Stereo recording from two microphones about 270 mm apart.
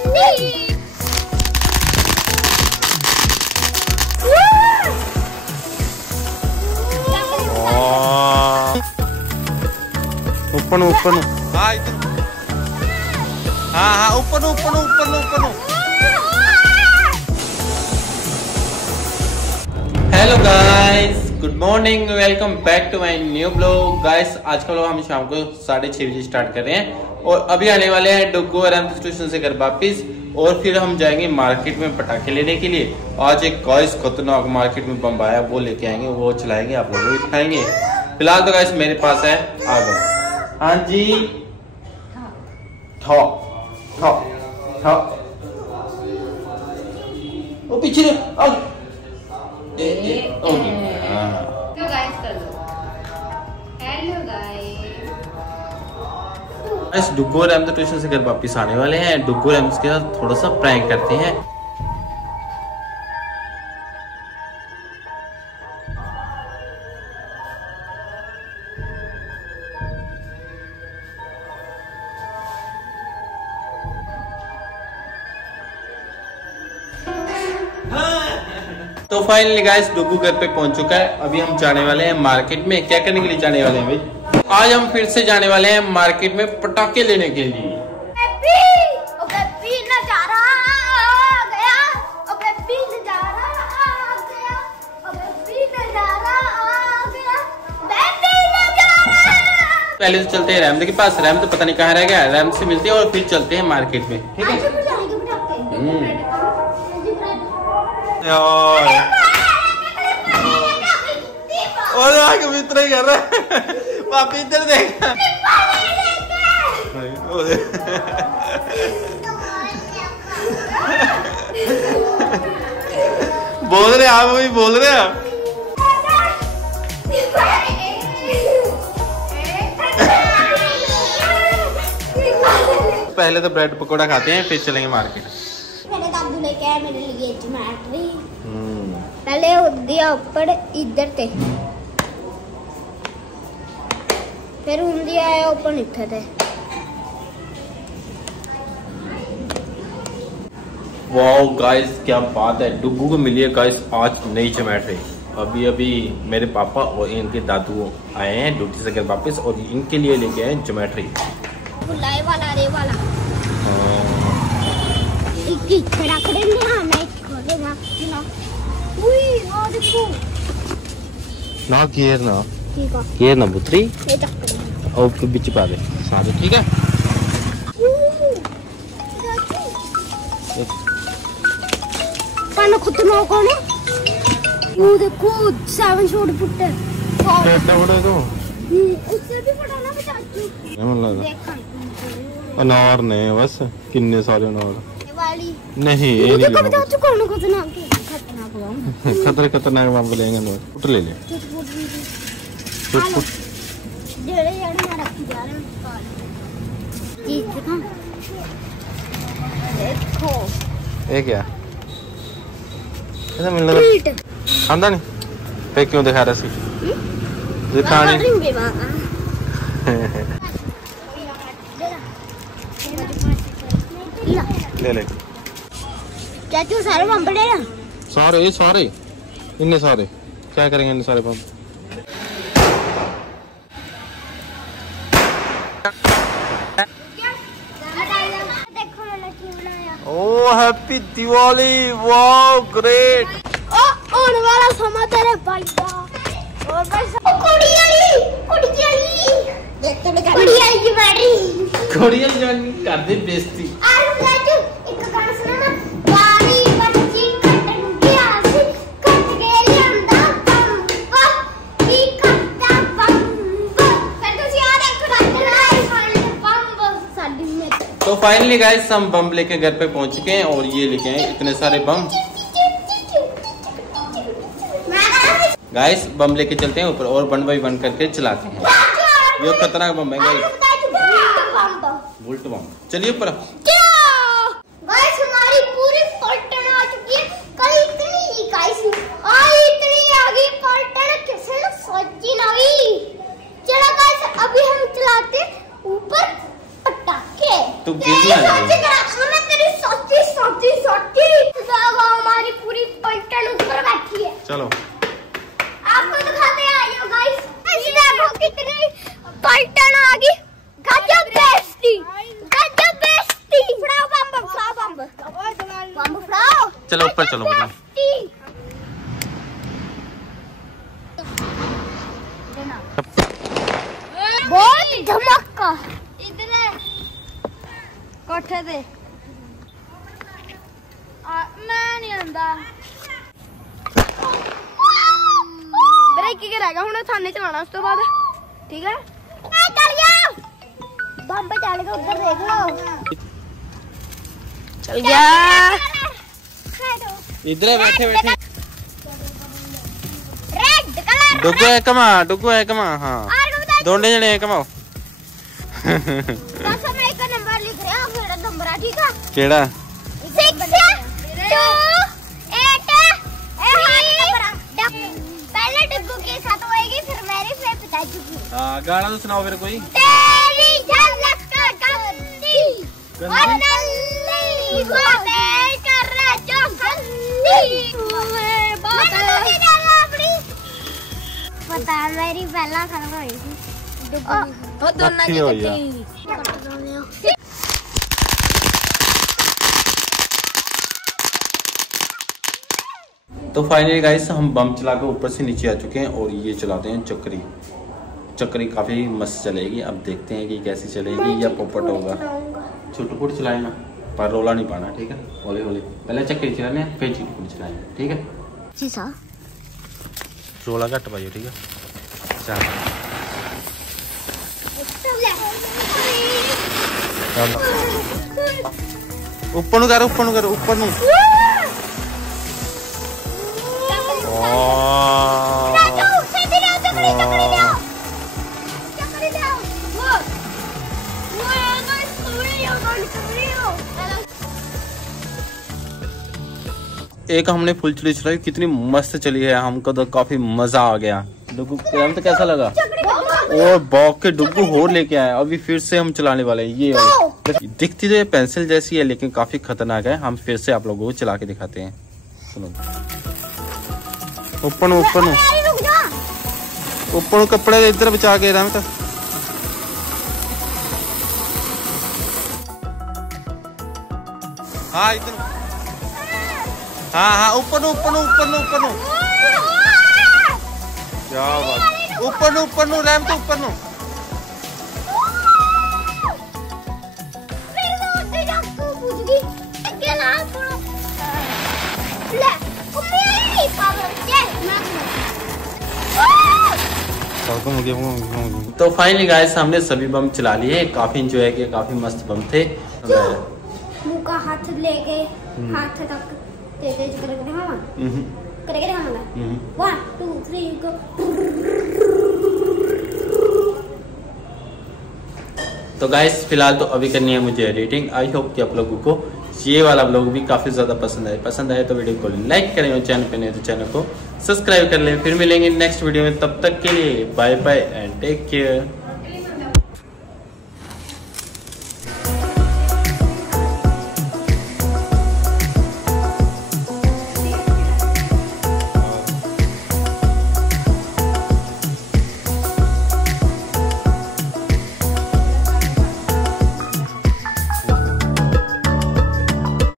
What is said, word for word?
ऊपर ऊपर हाँ इधर हाँ हाँ ऊपर ऊपर ऊपर ऊपर। Hello guys, good morning, welcome back to my new blog. Guys आज का ब्लॉग हम शाम को साढ़े छह बजे स्टार्ट कर रहे हैं और अभी आने वाले हैं डुग्गू और ट्यूशन से घर वापिस और फिर हम जाएंगे मार्केट में पटाखे लेने के लिए। आज एक गाइस खतरनाक मार्केट में बम आया, वो लेके आएंगे, वो चलाएंगे, आप लोग भी दिखाएंगे। फिलहाल तो गाइस मेरे पास है आगे। हाँ जी, ठो ठो ठो वो पीछे आ हेलो गाइस कर दो। हेलो गाइस, डुग्गू और हम तो ट्यूशन से घर वापिस आने वाले हैं। डुग्गू और हम के साथ थोड़ा सा प्रैंक करते हैं। तो फाइनली गाइस डुग्गू घर पे पहुंच चुका है। अभी हम जाने वाले हैं मार्केट में। क्या करने के लिए जाने वाले हैं भाई? आज हम फिर से जाने वाले हैं मार्केट में पटाखे लेने के लिए। बेबी, ओ बेबी नजारा आ गया, ओ बेबी नजारा आ गया, ओ बेबी नजारा आ गया, बेबी नजारा। पहले तो चलते हैं रहमत के पास। रहमत तो पता नहीं कहाँ रह गया। रहमत से मिलते हैं और फिर चलते हैं मार्केट में, ठीक है? और आगे मित्र कर रहा है। पापी इधर देख। बोल रहे आप भी बोल रहे हैं। पहले तो ब्रेड पकौड़ा खाते हैं, फिर चलेंगे मार्केट। लेके आया मेरे लिए टमाटर। पहले दिया ऊपर इधर ते, फिर उन दिया है ऊपर नीचे ते। वाओ गाइस क्या बात है, डुग्गू को मिली है गाइस आज नई टमाटर। अभी अभी मेरे पापा और इनके दादू आए हैं ड्यूटी से घर वापस और इनके लिए लेके आए टमाटर। बुलाए वाला रे वाला ना केयर ना केयर ना पुत्री और फिर बीच पा दे सारे, ठीक है? पाना खतरनाक कौन है? वो देखो सेवन शॉट पुट है। कितना बड़ा है तो? उससे भी बड़ा ना चाचू। देखा अनार ने बस किन्ने सारे अनार वाली नहीं ये नहीं कब चाचू कौन खतरनाक खतरनाक हुआ खतरे खतरनाक बम लेंगे ना। फुट ले ले फुट फुट जेड़े जेड़े मैं रख जा रहे हैं जी। देखो देखो ये क्या ऐसा मिल रहा है? खांदा नहीं पे क्यों दिखा रहा सी दिखानी ले ले चाचू सारे बम पड़े ना सारे सारे इन्ने सारे क्या करेंगे इन्ने सारे बम? देखो मैंने क्या बनाया। ओह हैप्पी दिवाली, वाओ ग्रेट। ओ और वाला समा तेरे भाई का और भाई कुड़ी वाली कुड़ी वाली देख तो निकाल कुड़ी वाली की बैटरी कुड़ी वाली जान कर दे बेइज्जती। तो फाइनली गाइस हम बम लेके घर पे पहुंच चुके हैं और ये लेके आए इतने सारे बम। गाइस बम लेके चलते हैं ऊपर और वन बाई वन करके चलाते हैं। ये खतरनाक बम है गाइस, बुलेट बम। चलिए ऊपर। गाइस हमारी पूरी पलटन आ चुकी है। कल इतनी गाइस आज इतनी आ गई पलटन, किसी ने सोची ना गई। चलो गाइस अभी हम चलाते ऊपर पटाखे। तू बिजी आ रही है, हमें तेरी सोची सोची सोची हमारी पूरी पलटन ऊपर बैठी है। चलो आपको दिखाते हैं, आइयो गाइस। ये देखो कितनी पलटन आ गई, गजब बेइज्जती, गजब बेइज्जती। फड़ाओ बम, फड़ाओ बम, बम फड़ाओ। चलो ऊपर चलो। बहुत धमाका इधर कोठे दे। मैं नहीं आंदा ब्रेक के रहेगा हुणे थाने चलाना उस तो बाद, ठीक है। मैं कर गया बम पे चढ़ के उधर देख लो। चल गया इधर बैठे बैठे। रेड कलर डुगू है कमा, डुगू है कमा। हां दोनों जने हैं कमाओ। बस मैं एक नंबर लिख रहा हूं, मेरा नंबर है, ठीक है। केड़ा सिक्स टू एट पहले डुगू के साथ होएगी, फिर मेरी, फिर पिताजी की। हां गाना तो सुनाओ फिर कोई। तेरी झलक गंदी गंदी बातें कर रहा जो गंदी है बातें। पता मेरी पहला खत्म हुई थी। ओ दोनों की कटी। तो फाइनली गाइस हम बम चला के ऊपर से नीचे आ चुके हैं और ये चलाते हैं चक्री। चक्री काफी मस्त चलेगी, अब देखते हैं कि कैसी चलेगी या पोपट होगा। छुटपुट चलाए ना, पर रोला नहीं पाना, ठीक है। हौले हौले पहले चक्री चलाने फिर छुटपुट चलाएंगे, ठीक है। जी सर रोला घट पाइयो, ठीक है। चल ऊपर नु कर, ऊपर नु कर, ऊपर नु। एक हमने फुल चली चलाई, कितनी मस्त चली है, हमको तो काफी मजा आ गया। डुगू तो कैसा लगा? और बॉक के डुगू और लेके आया, अभी फिर से हम चलाने वाले हैं। ये दिखती तो ये पेंसिल जैसी है लेकिन काफी खतरनाक है। हम फिर से आप लोगों को चला के दिखाते हैं। सुनो ऊपर ऊपर ऊपर कपड़े इधर बचा के रहा था। हाँ इधर, हाँ हाँ ऊपर ऊपर ऊपर ऊपर क्या बात, ऊपर ऊपर नो रैम तो ऊपर नो। तो फाइनली गाइस हमने सभी बम चला लिए, काफी एंजॉय किया, काफी मस्त बम थे। मुंह का हाथ लेके हाथ तक तेज करके दिखावा, करके दिखावा। One two three go. तो गाइस फिलहाल तो अभी करनी है मुझे एडिटिंग। आई होप कि आप लोगों को ये वाला ब्लॉग भी काफी ज्यादा पसंद आए। पसंद आए तो वीडियो को लाइक करें और चैनल पे नहीं तो चैनल को सब्सक्राइब कर लें। फिर मिलेंगे नेक्स्ट वीडियो में, तब तक के लिए bye bye and take care.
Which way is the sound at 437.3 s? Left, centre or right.
Centre.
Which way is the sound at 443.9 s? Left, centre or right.
Centre.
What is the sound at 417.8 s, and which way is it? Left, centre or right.
Music, centre.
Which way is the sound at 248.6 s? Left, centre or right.
Centre.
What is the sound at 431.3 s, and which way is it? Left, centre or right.
Music, centre.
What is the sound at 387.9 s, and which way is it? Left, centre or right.
Firecracker, centre.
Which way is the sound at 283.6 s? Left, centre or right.
Centre.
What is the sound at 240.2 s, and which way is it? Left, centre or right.
Speech, centre.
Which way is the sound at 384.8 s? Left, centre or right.
Centre.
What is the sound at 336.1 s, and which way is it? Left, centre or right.
Speech, centre.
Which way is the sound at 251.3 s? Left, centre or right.
Centre.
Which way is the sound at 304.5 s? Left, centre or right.
Centre.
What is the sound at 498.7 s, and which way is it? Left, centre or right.
A woman's voice, centre.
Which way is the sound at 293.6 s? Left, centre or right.
Centre.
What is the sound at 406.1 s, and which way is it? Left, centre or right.
Speech, centre.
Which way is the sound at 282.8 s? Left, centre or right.
Centre.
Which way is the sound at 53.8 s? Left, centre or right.
Centre.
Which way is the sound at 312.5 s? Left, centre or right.
Centre.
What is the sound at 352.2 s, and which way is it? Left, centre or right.
Speech, centre.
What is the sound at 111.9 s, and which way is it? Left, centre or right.
A man's voice, centre.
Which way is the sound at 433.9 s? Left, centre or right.
Centre.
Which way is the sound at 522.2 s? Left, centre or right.
Centre.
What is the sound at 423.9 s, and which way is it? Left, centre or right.
Music, centre.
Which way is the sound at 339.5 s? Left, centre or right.
Centre.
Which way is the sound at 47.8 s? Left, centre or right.
Centre.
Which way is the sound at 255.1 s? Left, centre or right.
Centre.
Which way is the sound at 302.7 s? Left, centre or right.
Centre.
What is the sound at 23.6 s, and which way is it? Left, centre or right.
Speech, centre.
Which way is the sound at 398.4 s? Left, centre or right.
Centre.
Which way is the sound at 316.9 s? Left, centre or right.
Centre.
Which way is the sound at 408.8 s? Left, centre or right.
Centre.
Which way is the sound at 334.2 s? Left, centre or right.
Left.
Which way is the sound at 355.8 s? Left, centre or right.
Centre.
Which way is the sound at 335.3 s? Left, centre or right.
Centre.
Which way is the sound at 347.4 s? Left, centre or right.
Right.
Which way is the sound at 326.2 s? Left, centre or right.
Right.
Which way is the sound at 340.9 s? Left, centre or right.
Centre.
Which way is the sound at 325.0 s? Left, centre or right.
Centre.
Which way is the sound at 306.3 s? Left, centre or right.
Centre.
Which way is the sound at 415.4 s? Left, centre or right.
Centre.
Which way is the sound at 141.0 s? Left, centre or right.
Centre.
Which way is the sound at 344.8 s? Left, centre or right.
Centre.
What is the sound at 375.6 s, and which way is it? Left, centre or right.
Children playing, centre.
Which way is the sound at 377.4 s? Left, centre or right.
Centre.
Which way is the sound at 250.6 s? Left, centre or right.
Centre.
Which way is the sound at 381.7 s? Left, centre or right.
Centre.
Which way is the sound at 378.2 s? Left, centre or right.
Centre.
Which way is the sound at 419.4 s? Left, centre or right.
Centre.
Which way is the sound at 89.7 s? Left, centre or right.
Centre.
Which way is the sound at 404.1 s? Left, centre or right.
Centre.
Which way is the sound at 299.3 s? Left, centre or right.
Centre.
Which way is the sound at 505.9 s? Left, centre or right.
Centre.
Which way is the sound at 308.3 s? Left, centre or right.
Centre.